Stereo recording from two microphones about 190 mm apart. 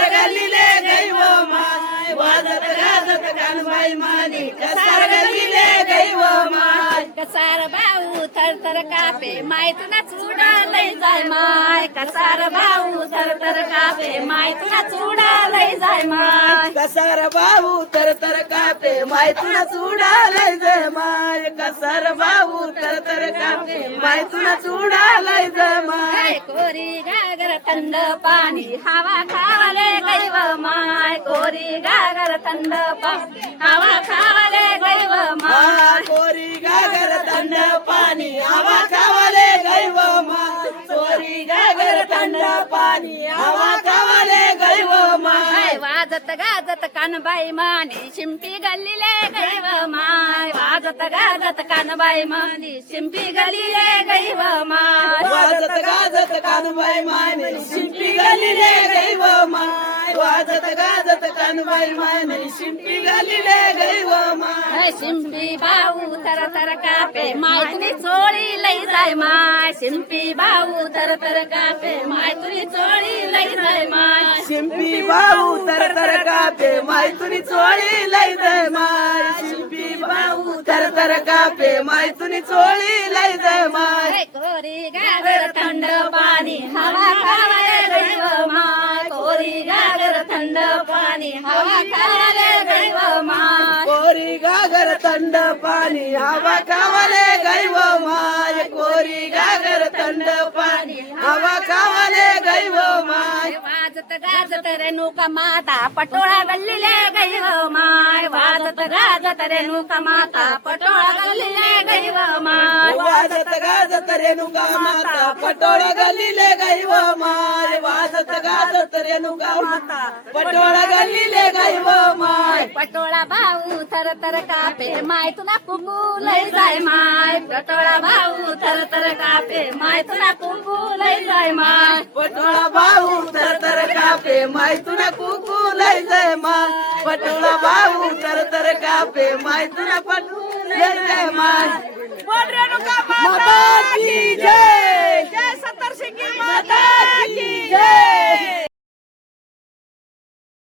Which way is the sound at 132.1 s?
30° left (ahead or behind).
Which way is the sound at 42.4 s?
15° left (ahead or behind).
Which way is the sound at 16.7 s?
40° left (ahead or behind).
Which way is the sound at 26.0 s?
50° right (ahead or behind).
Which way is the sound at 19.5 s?
15° left (ahead or behind).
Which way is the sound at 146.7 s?
40° right (ahead or behind).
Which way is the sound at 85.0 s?
45° right (ahead or behind).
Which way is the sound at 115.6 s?
30° left (ahead or behind).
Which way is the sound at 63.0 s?
45° left (ahead or behind).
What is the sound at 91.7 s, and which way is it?
Music, 20° right (ahead or behind).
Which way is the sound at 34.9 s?
25° right (ahead or behind).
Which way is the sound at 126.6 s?
15° right (ahead or behind).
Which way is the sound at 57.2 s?
15° left (ahead or behind).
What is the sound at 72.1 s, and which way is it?
Female singing, 35° right (ahead or behind).